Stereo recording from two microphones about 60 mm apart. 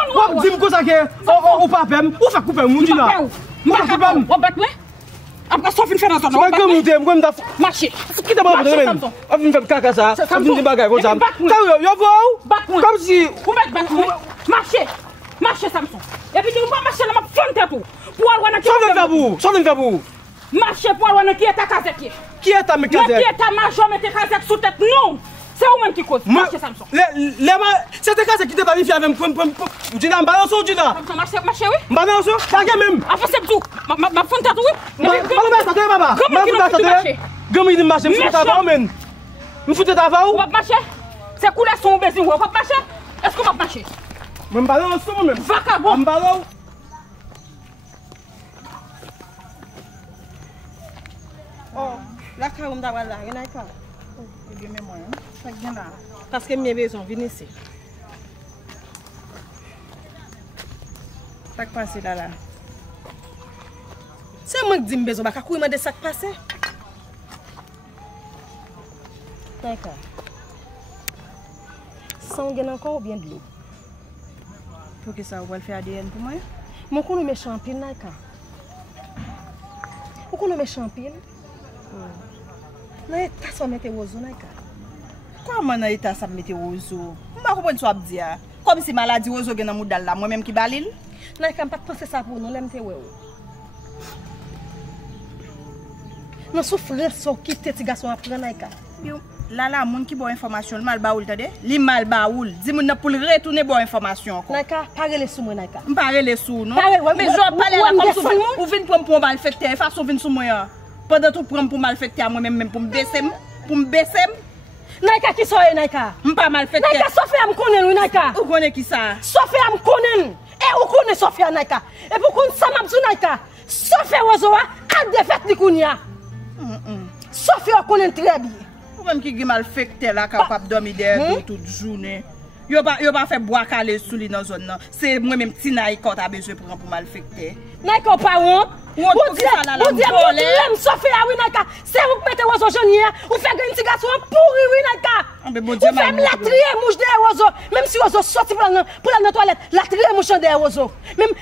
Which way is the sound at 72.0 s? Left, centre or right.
Centre.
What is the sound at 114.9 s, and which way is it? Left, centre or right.
A woman's voice, centre.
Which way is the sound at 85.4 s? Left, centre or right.
Centre.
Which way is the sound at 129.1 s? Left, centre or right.
Centre.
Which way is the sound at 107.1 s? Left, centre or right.
Centre.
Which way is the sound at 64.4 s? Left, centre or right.
Centre.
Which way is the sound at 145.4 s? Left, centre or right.
Centre.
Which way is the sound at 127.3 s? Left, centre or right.
Centre.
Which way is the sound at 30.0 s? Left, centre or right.
Centre.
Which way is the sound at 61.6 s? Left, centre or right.
Left.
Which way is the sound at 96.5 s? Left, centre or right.
Centre.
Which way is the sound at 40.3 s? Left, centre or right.
Centre.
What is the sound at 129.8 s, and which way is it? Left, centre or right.
Speech, centre.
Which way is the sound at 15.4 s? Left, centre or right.
Centre.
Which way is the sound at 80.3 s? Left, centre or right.
Centre.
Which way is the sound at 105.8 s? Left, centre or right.
Centre.